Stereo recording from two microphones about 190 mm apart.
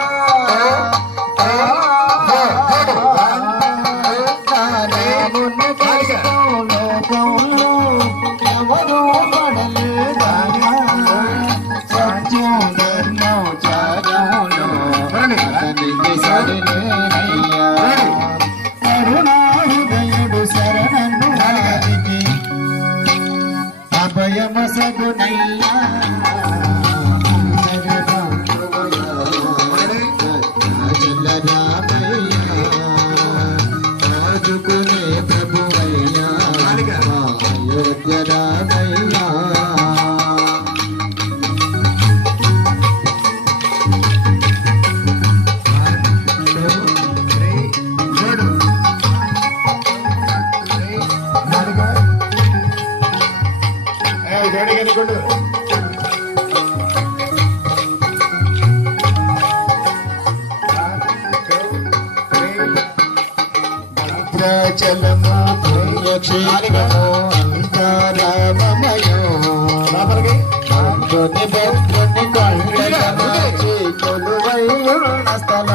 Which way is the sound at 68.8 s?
55° left (ahead or behind).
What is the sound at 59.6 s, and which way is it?
Music, 40° left (ahead or behind).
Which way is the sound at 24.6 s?
45° right (ahead or behind).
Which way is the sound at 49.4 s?
60° right (ahead or behind).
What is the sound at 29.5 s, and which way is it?
Music, 65° right (ahead or behind).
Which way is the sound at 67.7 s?
40° left (ahead or behind).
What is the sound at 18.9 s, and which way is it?
Music, 45° right (ahead or behind).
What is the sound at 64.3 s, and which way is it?
Music, 45° left (ahead or behind).